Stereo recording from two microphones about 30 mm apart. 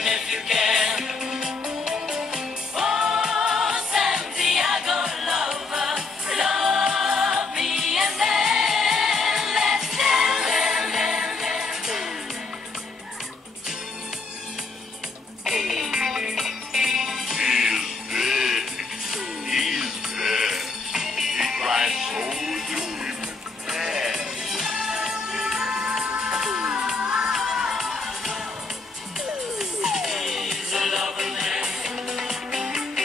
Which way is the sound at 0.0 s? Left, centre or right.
Centre.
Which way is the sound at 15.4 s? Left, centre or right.
Centre.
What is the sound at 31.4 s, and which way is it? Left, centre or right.
Music, centre.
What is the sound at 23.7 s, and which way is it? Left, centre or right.
Music, centre.